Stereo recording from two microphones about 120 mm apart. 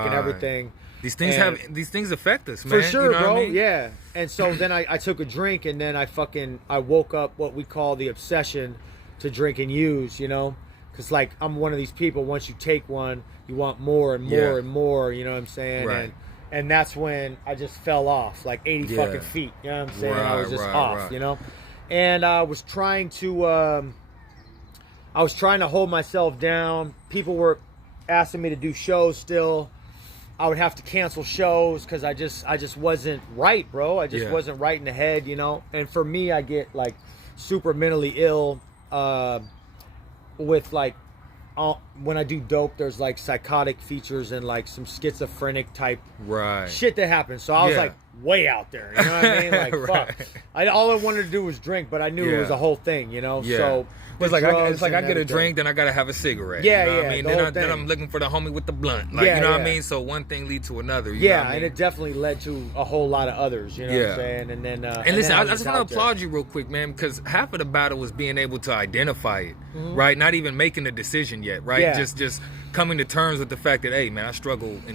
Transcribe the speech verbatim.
and everything. These things and have these things affect us, man. For sure, you know bro. I mean? Yeah. And so then I, I took a drink, and then I fucking I woke up what we call the obsession to drink and use, you know, because like I'm one of these people. Once you take one, you want more and more yeah. and more. You know what I'm saying? Right. And and that's when I just fell off like eighty yeah. fucking feet. You know what I'm saying? Right, I was just right, off. Right. You know, and I was trying to um, I was trying to hold myself down. People were asking me to do shows still. I would have to cancel shows because I just I just wasn't right, bro. I just yeah. wasn't right in the head, you know. And for me, I get like super mentally ill uh, with like uh, when I do dope. There's like psychotic features and like some schizophrenic type right. shit that happens. So I was yeah. like way out there, you know what I mean? Like right. fuck. I, all I wanted to do was drink, but I knew yeah. it was a whole thing, you know. Yeah. So. It's like, I, it's like I get a drink, then I gotta have a cigarette. Yeah, you know yeah. What I mean, the then, I, then I'm looking for the homie with the blunt. Like, yeah, you know yeah. what I mean? So one thing leads to another. You yeah, know what I mean? And it definitely led to a whole lot of others. You know yeah. what I'm saying? And then, uh, and, and listen, I, I just want to applaud you real quick, man, because half of the battle was being able to identify it, mm-hmm. right? Not even making a decision yet, right? Yeah. Just, just coming to terms with the fact that, hey, man, I struggle. In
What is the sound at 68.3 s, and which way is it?
Speech, 30° left (ahead or behind).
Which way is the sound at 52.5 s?
45° left (ahead or behind).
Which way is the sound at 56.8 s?
35° left (ahead or behind).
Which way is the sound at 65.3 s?
45° left (ahead or behind).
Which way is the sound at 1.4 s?
30° left (ahead or behind).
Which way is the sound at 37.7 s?
40° left (ahead or behind).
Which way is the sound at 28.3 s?
25° left (ahead or behind).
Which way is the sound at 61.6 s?
45° left (ahead or behind).